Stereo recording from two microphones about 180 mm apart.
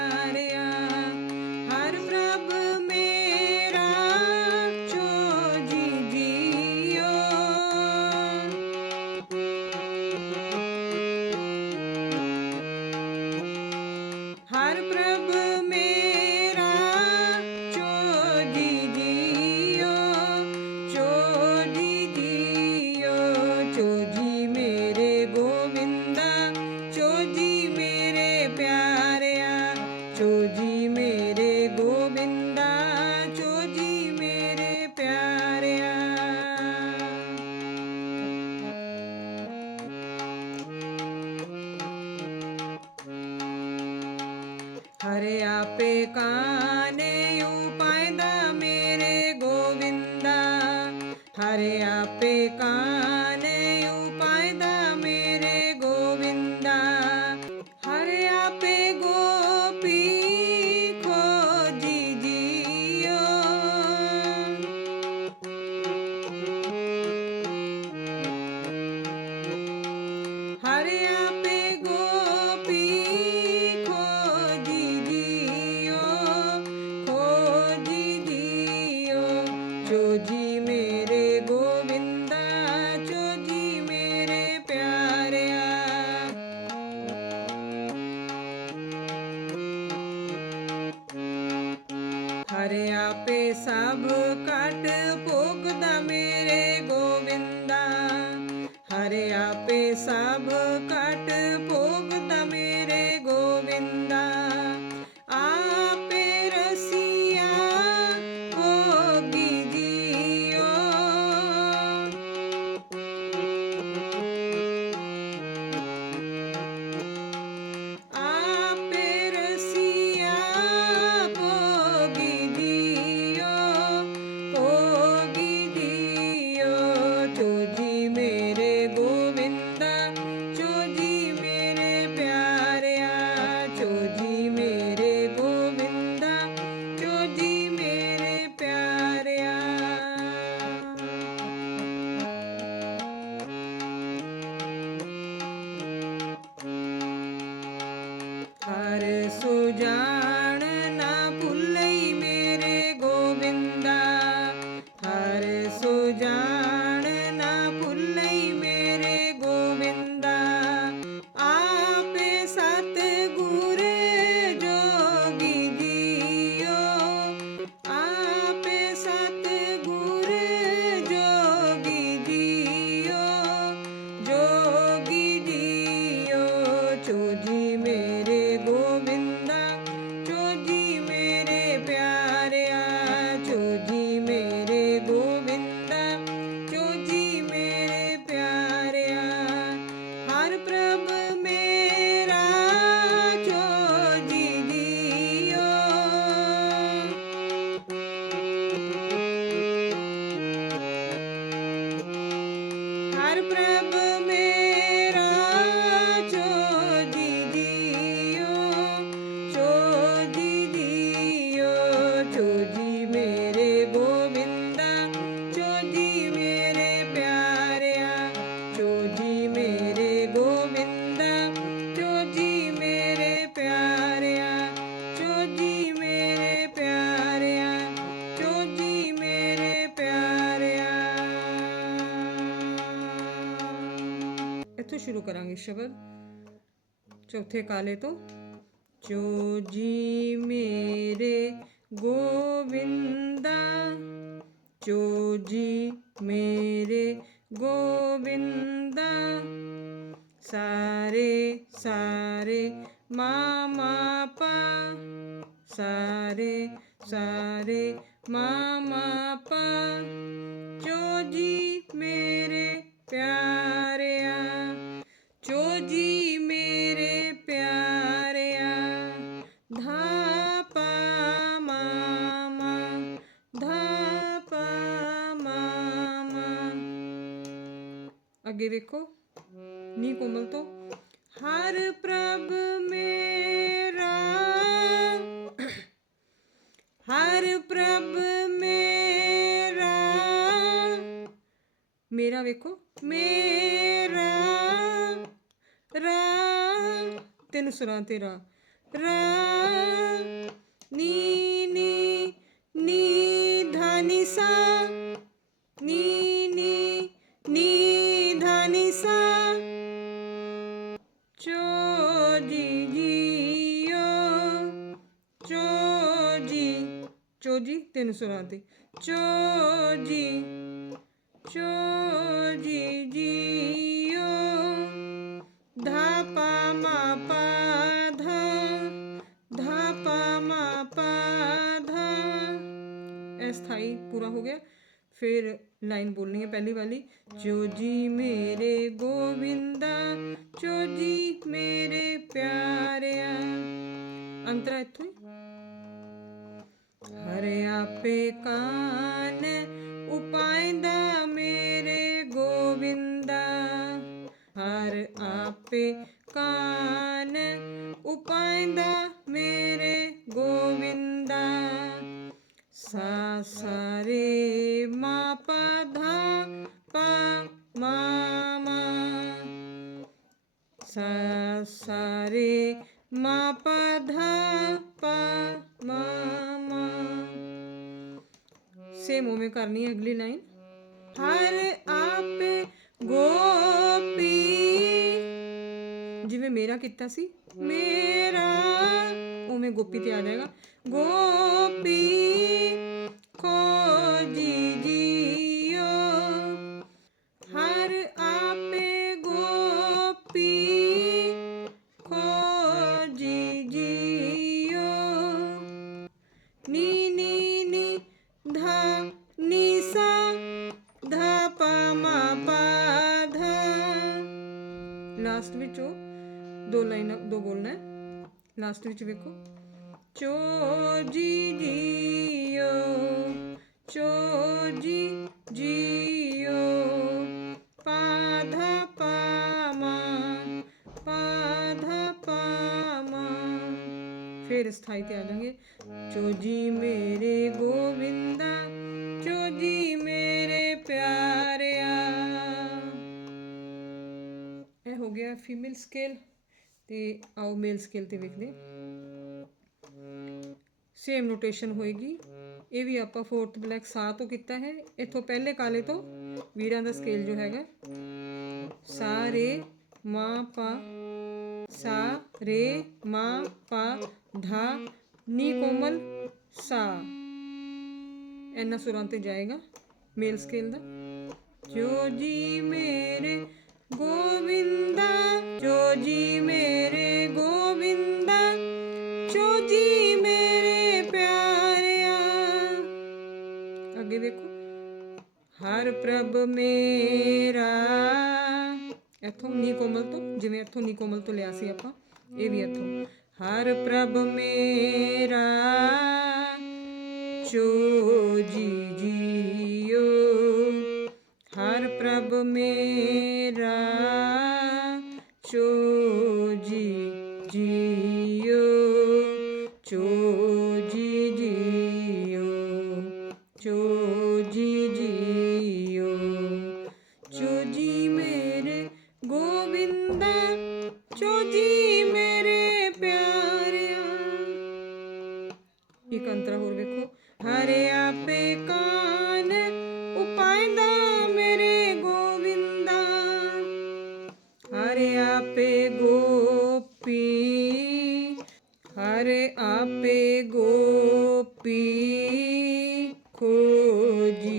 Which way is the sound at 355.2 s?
90° right.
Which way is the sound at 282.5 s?
90° right.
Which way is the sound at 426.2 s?
90° right.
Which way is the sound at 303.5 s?
90° right.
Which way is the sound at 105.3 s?
90° right.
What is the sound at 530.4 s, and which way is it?
Music, 85° right.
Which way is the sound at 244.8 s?
90° right.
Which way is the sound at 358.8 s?
90° right.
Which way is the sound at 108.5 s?
90° right.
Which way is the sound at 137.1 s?
70° right (ahead or behind).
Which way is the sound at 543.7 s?
90° right.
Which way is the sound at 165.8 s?
90° right.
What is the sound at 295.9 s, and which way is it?
Female singing, 90° right.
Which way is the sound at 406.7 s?
90° right.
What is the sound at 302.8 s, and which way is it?
Female singing, 90° right.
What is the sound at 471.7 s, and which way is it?
Music, 90° right.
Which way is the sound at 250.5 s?
90° right.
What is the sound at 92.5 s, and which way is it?
Music, 90° right.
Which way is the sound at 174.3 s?
75° right (ahead or behind).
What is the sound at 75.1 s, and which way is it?
Carnatic music, 90° right.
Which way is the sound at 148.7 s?
90° right.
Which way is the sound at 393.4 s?
90° right.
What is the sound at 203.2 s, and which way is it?
Music, 85° right.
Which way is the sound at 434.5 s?
90° right.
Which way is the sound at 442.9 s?
15° right (ahead or behind).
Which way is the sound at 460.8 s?
5° right (ahead or behind).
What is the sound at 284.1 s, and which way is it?
Music, 90° right.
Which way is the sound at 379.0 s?
85° right.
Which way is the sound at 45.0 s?
90° right.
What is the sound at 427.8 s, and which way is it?
Music, 90° right.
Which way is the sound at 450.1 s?
15° right (ahead or behind).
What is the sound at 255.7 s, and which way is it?
Mantra, 90° right.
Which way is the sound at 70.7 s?
90° right.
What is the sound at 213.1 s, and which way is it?
Music, 90° right.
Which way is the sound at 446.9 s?
60° right (ahead or behind).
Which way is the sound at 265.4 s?
70° right (ahead or behind).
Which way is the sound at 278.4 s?
90° right.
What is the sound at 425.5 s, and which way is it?
Music, 90° right.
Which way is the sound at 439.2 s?
65° right (ahead or behind).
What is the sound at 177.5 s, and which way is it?
Music, 90° right.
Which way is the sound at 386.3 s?
90° right.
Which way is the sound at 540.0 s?
85° right.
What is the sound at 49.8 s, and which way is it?
Music, 90° right.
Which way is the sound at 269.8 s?
90° right.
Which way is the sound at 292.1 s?
90° right.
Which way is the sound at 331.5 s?
90° right.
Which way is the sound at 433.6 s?
15° right (ahead or behind).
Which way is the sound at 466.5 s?
80° right.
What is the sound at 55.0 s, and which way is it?
Mantra, 90° right.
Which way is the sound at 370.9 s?
90° right.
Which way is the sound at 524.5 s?
5° right (ahead or behind).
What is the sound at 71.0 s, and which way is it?
Music, 90° right.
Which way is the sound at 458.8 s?
85° right.